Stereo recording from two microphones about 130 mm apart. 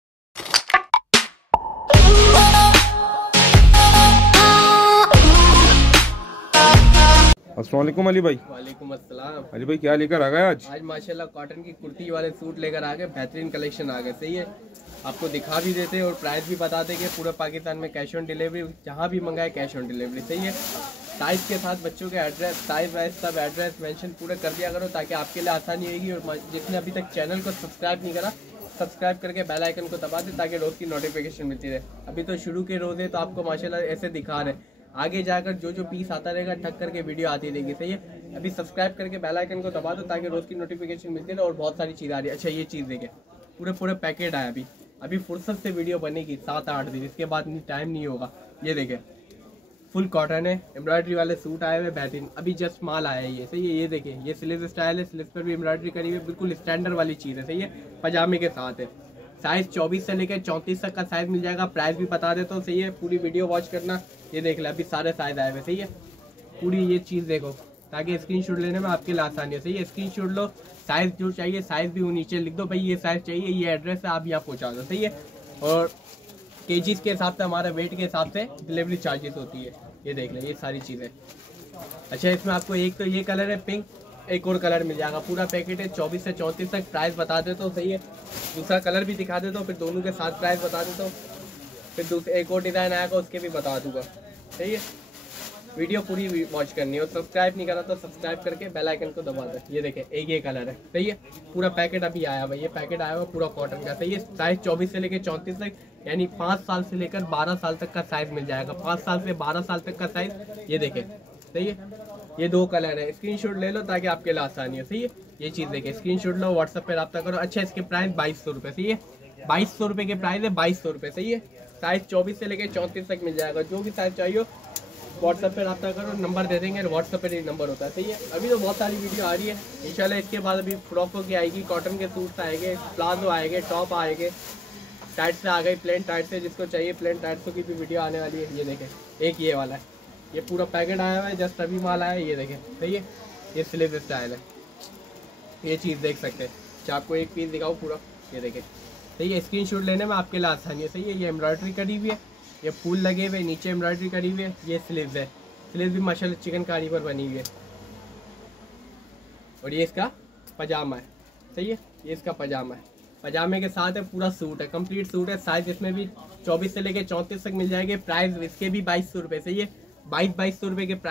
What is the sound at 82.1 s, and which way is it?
Speech, 20° left (ahead or behind).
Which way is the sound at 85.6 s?
10° left (ahead or behind).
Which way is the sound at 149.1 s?
25° left (ahead or behind).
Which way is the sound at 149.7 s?
30° left (ahead or behind).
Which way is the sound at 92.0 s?
15° left (ahead or behind).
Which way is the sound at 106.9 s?
10° left (ahead or behind).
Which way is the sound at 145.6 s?
25° left (ahead or behind).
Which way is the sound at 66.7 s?
5° right (ahead or behind).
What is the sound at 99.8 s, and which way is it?
Speech, centre (ahead or behind).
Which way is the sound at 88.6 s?
5° right (ahead or behind).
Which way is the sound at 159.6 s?
20° left (ahead or behind).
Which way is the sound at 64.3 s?
15° left (ahead or behind).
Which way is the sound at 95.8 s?
10° left (ahead or behind).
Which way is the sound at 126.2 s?
10° right (ahead or behind).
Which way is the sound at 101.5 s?
10° left (ahead or behind).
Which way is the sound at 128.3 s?
30° left (ahead or behind).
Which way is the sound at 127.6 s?
30° left (ahead or behind).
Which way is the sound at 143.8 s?
20° left (ahead or behind).